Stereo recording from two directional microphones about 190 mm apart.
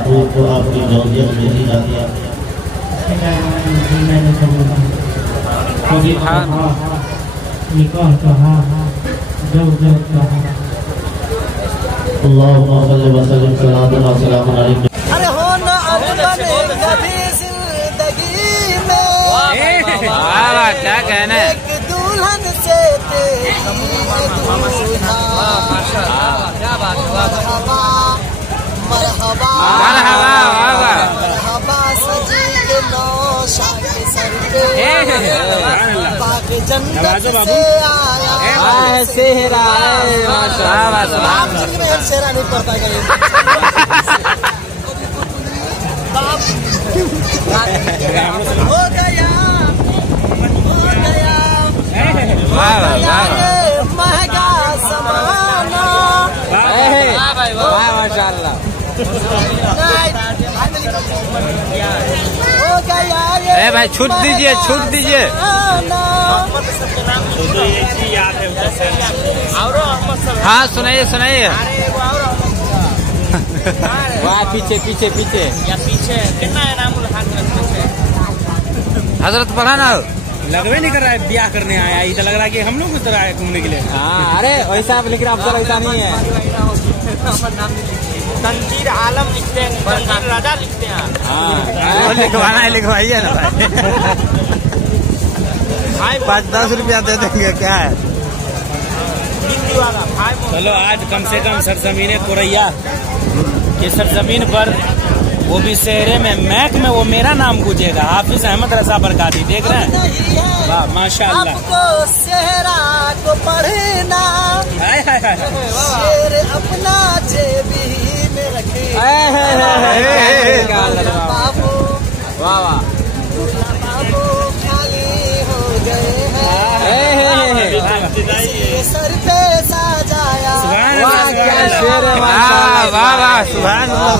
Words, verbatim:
तो आपकी जौजियत भेजी जाती है अरे हो ना जिंदगी में क्या कहना है दुल्हन से मरहबा मरहबा सजी के नौशा के सर पे पाक जन्नत से आया सेहरा सेहरा नहीं पड़ता क्या हो गया हो गया महंगा समाना माशाअल्लाह ए भाई छूट दीजिए छूट दीजिए हाँ सुनाइए सुनाइए वाह पीछे पीछे पीछे या पीछे कितना है नाम हजरत पढ़ा ना लगवे नहीं कर रहा है ब्याह करने आया इधर लग रहा है कि हम लोग उधर आए घूमने के लिए हाँ अरे वैसा लेकिन अफजल ऐसा नहीं है तंजीर आलम लिखते हैं तंजीर राजा लिखते हैं हाँ लिखवाना है लिखवाइए ना भाई पाँच दस रुपया दे देंगे क्या है चलो आज कम से कम सरजमीन कुरैया की सरजमीन पर वो भी शहरे में मैक में वो मेरा नाम गूंजेगा हाफिज अहमद रजा बरकाती देख रहे हैं वाह माशाअल्लाह सेहरा को पढ़ना शेर अपना जेबी में रखे बाबू वाह वाह बाबू खाली हो गए हैं सर पे साजाया वाह क्या शेर है वाह वाह सुभान अल्लाह।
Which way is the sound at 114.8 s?
50° right (ahead or behind).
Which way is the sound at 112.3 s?
10° right (ahead or behind).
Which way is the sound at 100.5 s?
60° right (ahead or behind).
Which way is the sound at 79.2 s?
5° right (ahead or behind).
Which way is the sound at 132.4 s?
10° right (ahead or behind).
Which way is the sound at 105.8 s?
5° right (ahead or behind).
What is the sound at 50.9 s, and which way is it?
Vehicle, 60° right (ahead or behind).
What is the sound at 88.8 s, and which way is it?
Speech, 5° left (ahead or behind).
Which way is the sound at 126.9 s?
25° left (ahead or behind).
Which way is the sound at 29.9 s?
5° right (ahead or behind).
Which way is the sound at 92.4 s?
10° right (ahead or behind).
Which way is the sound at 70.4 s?
5° right (ahead or behind).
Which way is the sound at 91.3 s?
20° left (ahead or behind).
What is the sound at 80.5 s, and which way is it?
Speech, 55° right (ahead or behind).